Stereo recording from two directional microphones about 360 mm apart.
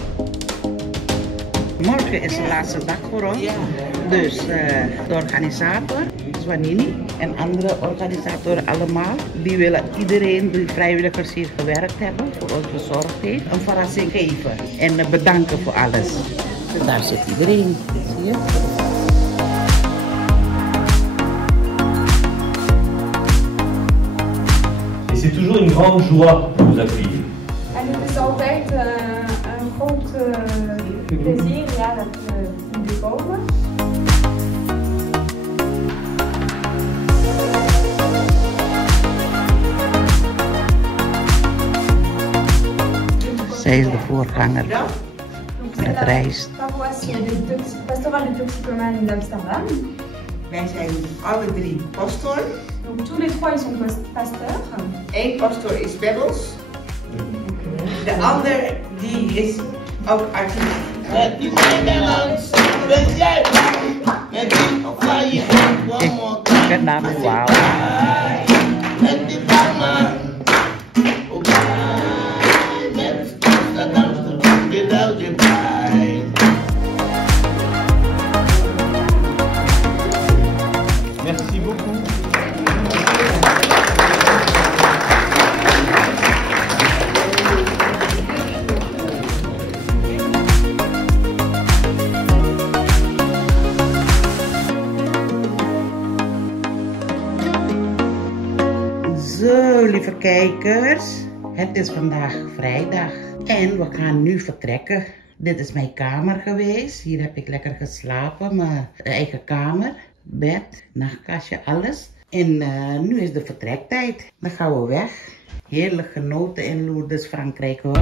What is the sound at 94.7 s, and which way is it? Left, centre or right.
Music, centre.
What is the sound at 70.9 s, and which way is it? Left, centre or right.
Music, centre.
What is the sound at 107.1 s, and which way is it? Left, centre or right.
Speech, left.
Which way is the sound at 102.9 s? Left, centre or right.
Centre.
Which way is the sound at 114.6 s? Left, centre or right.
Centre.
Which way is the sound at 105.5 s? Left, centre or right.
Left.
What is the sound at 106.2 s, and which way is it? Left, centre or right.
Speech, centre.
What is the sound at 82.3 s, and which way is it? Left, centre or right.
Music, centre.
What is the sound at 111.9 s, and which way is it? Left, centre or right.
Speech, centre.